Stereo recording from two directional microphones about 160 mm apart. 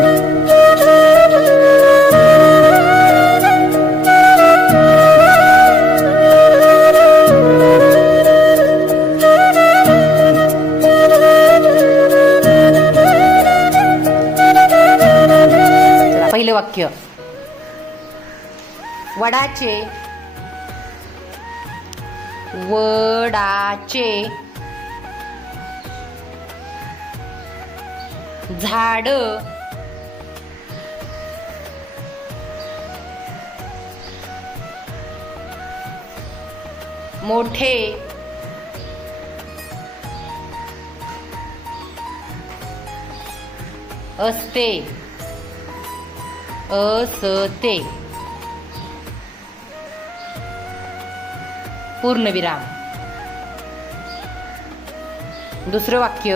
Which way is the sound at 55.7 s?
10° left (ahead or behind).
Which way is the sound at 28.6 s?
Centre (ahead or behind).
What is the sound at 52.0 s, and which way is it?
Speech, 5° left (ahead or behind).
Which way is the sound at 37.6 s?
5° left (ahead or behind).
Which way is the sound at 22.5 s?
5° left (ahead or behind).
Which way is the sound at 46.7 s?
5° left (ahead or behind).